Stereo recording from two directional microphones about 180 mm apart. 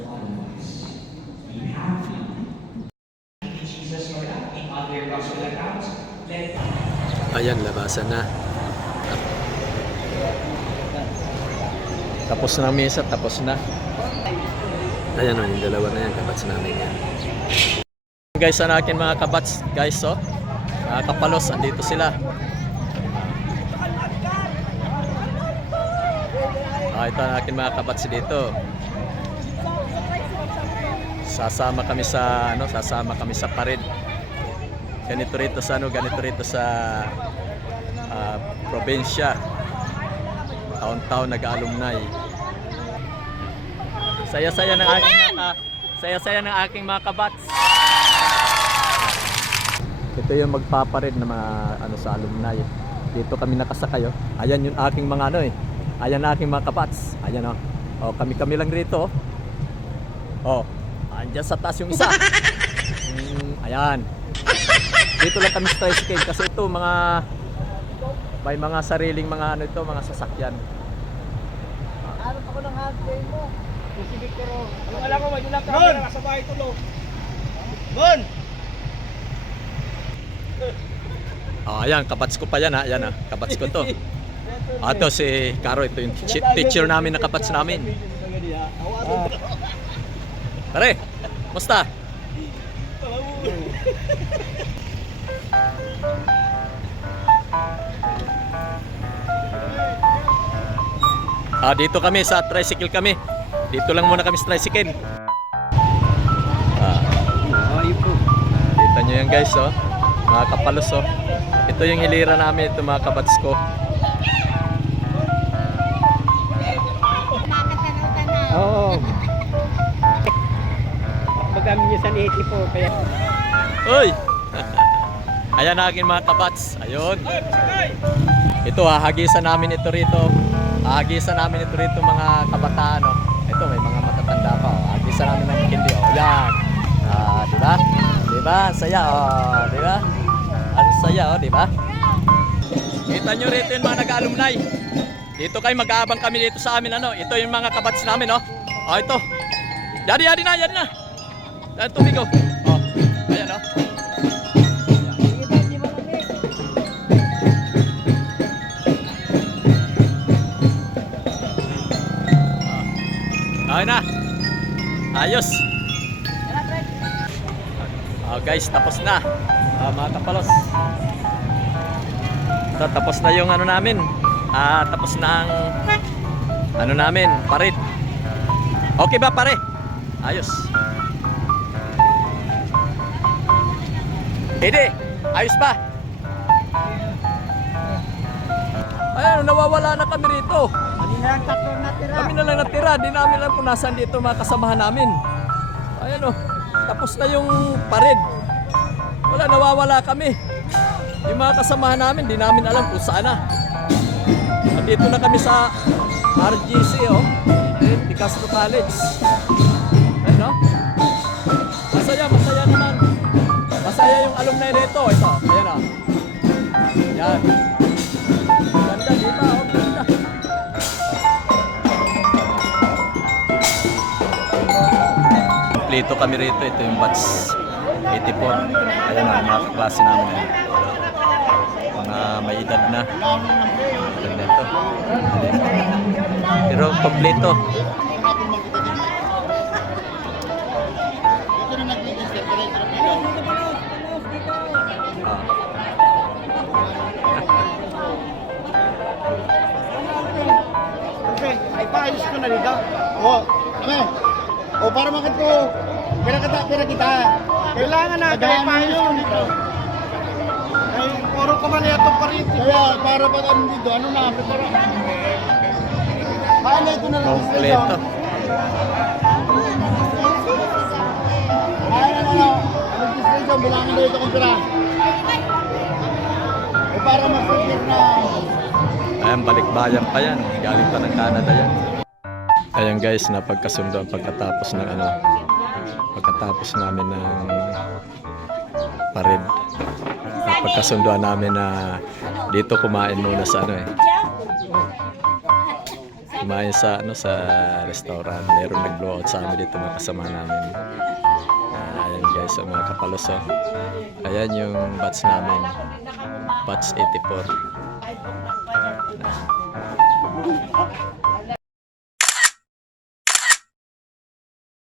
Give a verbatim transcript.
otherwise. Be happy. Jesus, Lord, in other gospel accounts, let ayan, labasan na. Tapos na ang mesa, tapos na. Ayan o, yung dalawa na yan, kabats namin yan. Guys, sa akin mga kabats, guys, oh, mga kapalos, andito sila. Ah, ito ang akin mga kabats dito. Sasama kami sa, ano, sasama kami sa parade. Ganito rito sa, ano, ganito rito sa uh, probinsya. Taon-taon nag-alumni. Saya-saya ng aking mga saya-saya ng aking mga kabats. Ito yung magpapared na mga ano sa alumni. Dito kami nakasakay, oh. Ayan yung aking mga ano eh. Ayan ang aking mga kabats. Ayan oh. Oh, kami-kami lang rito. Oh. Andiyan sa taas yung isa. Hmm, ayan. Dito lang kami sa tricycle kasi ito mga may mga sariling mga ano ito, mga sasakyan. Hanap ako ng handbag mo. Si Victor, yung alam ko, may ulang camera sa bahay tulo. Bon! Oh, ayan, kabats ko pa yan ha. Ayan ha, kabats ko to. Ato si Caro, ito yung teacher namin na kabats namin. Pare, musta? Ah, dito kami sa tricycle kami. Dito lang muna kami sa tricycle. Ah. Kita nyo yan guys, oh. Mga kapalos, oh. Ito yung hilira namin, ito mga kabats ko. Oo. Magkami nyo sa eighty po. Kaya... Uy! Ayan na aking mga kabats. Ayun. Ito, hahagisan namin ito rito. Hahagisan namin ito rito mga kabataan, oh. Ito, may mga matatanda pa, oh. Hahagisan namin ng kindi, oh. Yan. Ah, diba? Diba? Saya, oh. Diba? Ang saya, oh. Diba? Kita nyo rito yung mga nag-alumni. Dito kayo, mag-aabang kami dito sa amin, ano. Ito yung mga kabats namin, oh. Oh, ito. Yadi, yadi na, yadi na. Yan, tubig, oh. Oh. Ayan, oh. Okay na. Ayos. Uh, guys, tapos na uh, mga kapalos. So, tapos na yung ano namin, uh, tapos na ang ano namin, parit. Okay ba pare? Ayos. Hindi, ayos pa. Ayan, nawawala na kami rito. Kami na lang tatlo natira. Kami na lang natira, di namin lang punasan dito mga kasamahan namin. Ayan o. Tapos na yung pared. Wala, nawawala kami. Yung mga kasamahan namin, di namin alam kung saan na. Dito na kami sa R G C, oh. De Castro College. Ayan, no? Masaya, masaya naman. Masaya yung alumni rito. Ito, ayan, oh. Yan. Ganda, di ba? Oh, ganda. Dito kami rito, ito yung batch eighty-four. Ayan ang mga kaklase namin. Ayan. Mga may edad na. Ganda ito. Pero kompleto. Ah. Okay, ay paayos ko na dito. Oo. Okay. O para makat ko, pera kita, pera kita. Kailangan na kaya paano dito. Ay, puro ka man ito pa rin. Kaya para pag ano dito, ano na, para. Paano ito na lang. Kompleto. Ay, ano na, ano dito, bilangan na ito kung pera. O para masakit na. Ayan, balikbayan pa yan. Galing pa ng Canada yan. Ayan guys, napagkasundo ang pagkatapos ng ano, pagkatapos namin ng pared. Napagkasundoan namin na dito kumain muna sa ano eh. Kumain sa ano sa restaurant. Meron nag-blowout sa amin dito mga kasama namin. Uh, ayan guys, ang mga kapalos. Oh. Ayan yung batch namin. Batch eighty-four. Uh,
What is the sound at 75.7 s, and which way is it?
Speech, 40° left (ahead or behind).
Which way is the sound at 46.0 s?
10° left (ahead or behind).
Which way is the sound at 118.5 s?
15° right (ahead or behind).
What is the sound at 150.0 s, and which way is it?
Speech, 20° left (ahead or behind).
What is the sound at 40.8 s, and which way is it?
Speech, 10° left (ahead or behind).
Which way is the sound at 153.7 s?
60° left (ahead or behind).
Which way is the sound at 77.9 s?
70° left (ahead or behind).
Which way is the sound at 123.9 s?
25° left (ahead or behind).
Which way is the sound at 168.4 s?
5° left (ahead or behind).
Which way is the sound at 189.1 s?
Centre (ahead or behind).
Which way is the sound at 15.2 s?
Centre (ahead or behind).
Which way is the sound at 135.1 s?
Centre (ahead or behind).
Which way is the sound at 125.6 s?
5° left (ahead or behind).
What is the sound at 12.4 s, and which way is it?
Speech, 20° left (ahead or behind).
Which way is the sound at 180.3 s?
15° left (ahead or behind).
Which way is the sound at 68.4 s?
10° left (ahead or behind).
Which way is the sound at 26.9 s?
Centre (ahead or behind).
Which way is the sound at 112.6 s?
5° left (ahead or behind).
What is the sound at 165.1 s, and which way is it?
Speech, 5° left (ahead or behind).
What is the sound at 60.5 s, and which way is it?
Speech, 5° left (ahead or behind).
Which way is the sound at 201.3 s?
25° left (ahead or behind).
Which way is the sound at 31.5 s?
10° left (ahead or behind).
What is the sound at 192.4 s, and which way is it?
Speech, 5° left (ahead or behind).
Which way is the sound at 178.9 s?
20° left (ahead or behind).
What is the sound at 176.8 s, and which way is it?
Speech, 10° left (ahead or behind).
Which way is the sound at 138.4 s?
10° left (ahead or behind).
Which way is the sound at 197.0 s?
25° left (ahead or behind).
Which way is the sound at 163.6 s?
Centre (ahead or behind).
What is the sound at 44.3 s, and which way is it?
Speech, 15° left (ahead or behind).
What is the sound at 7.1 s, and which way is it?
Speech, centre (ahead or behind).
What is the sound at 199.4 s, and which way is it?
Speech, 20° left (ahead or behind).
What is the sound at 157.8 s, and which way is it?
Music, 70° left (ahead or behind).